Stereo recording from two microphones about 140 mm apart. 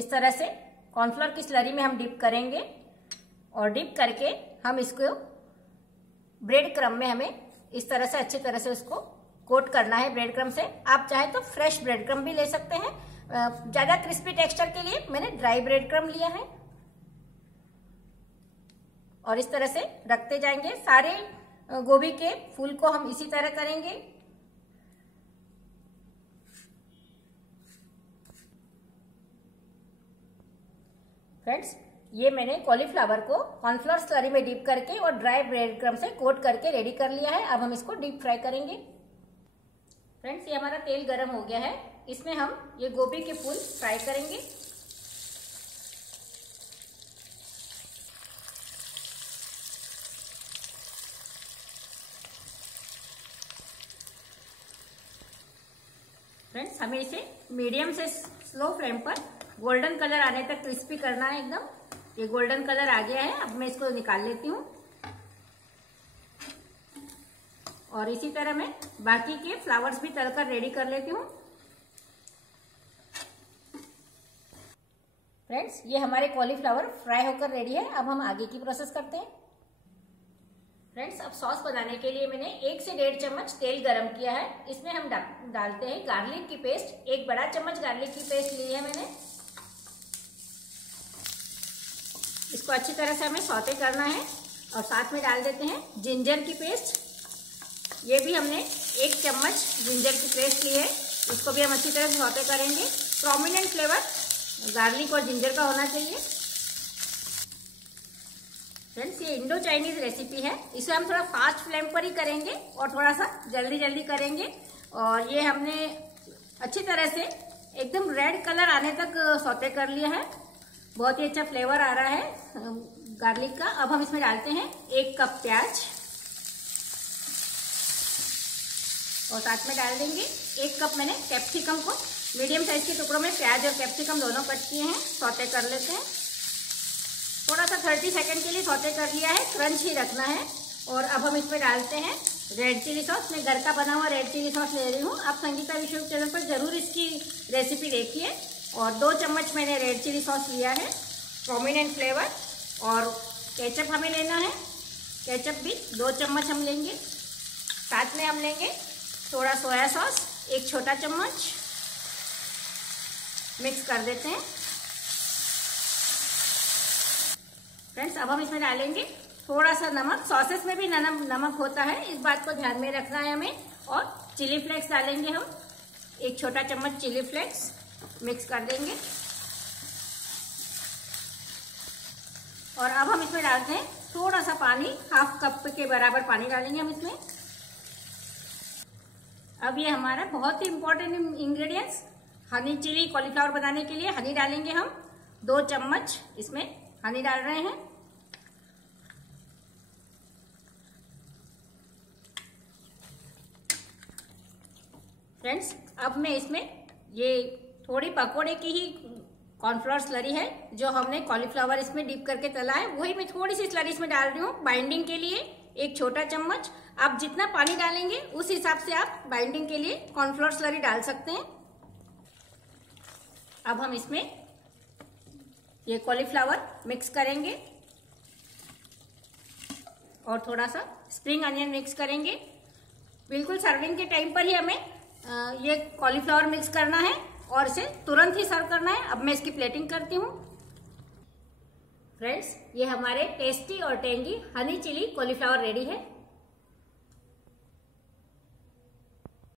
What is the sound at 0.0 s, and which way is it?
A woman's voice, 20° left (ahead or behind).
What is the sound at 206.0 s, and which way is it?
A woman's voice, 5° left (ahead or behind).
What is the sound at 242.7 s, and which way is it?
A woman's voice, 10° left (ahead or behind).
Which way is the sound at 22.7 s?
15° left (ahead or behind).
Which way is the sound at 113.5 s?
15° left (ahead or behind).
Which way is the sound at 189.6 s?
5° left (ahead or behind).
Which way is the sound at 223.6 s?
10° left (ahead or behind).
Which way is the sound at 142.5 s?
5° left (ahead or behind).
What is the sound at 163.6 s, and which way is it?
A woman's voice, 5° left (ahead or behind).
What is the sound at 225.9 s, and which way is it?
A woman's voice, 15° left (ahead or behind).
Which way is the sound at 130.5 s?
20° left (ahead or behind).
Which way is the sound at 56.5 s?
15° left (ahead or behind).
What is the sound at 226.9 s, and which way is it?
A woman's voice, 15° left (ahead or behind).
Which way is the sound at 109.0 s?
10° left (ahead or behind).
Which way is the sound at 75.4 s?
25° left (ahead or behind).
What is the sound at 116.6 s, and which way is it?
Sizzle, 10° left (ahead or behind).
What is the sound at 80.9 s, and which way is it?
A woman's voice, 5° left (ahead or behind).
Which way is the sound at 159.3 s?
5° left (ahead or behind).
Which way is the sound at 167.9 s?
10° left (ahead or behind).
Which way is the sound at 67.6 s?
15° left (ahead or behind).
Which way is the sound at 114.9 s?
5° left (ahead or behind).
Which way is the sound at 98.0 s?
15° left (ahead or behind).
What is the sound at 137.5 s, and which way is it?
Frying, 5° left (ahead or behind).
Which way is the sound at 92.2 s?
15° left (ahead or behind).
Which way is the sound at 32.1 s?
20° left (ahead or behind).